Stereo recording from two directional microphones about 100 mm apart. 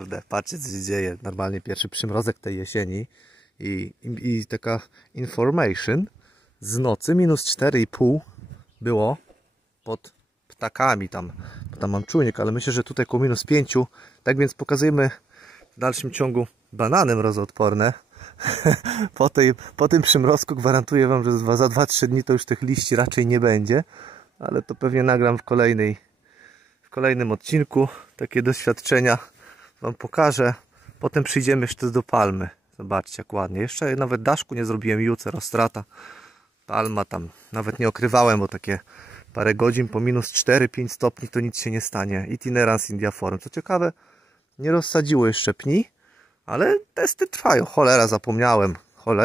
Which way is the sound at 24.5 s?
45° right (ahead or behind).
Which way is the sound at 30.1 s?
5° right (ahead or behind).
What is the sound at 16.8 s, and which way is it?
A man's voice, 30° right (ahead or behind).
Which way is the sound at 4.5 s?
10° left (ahead or behind).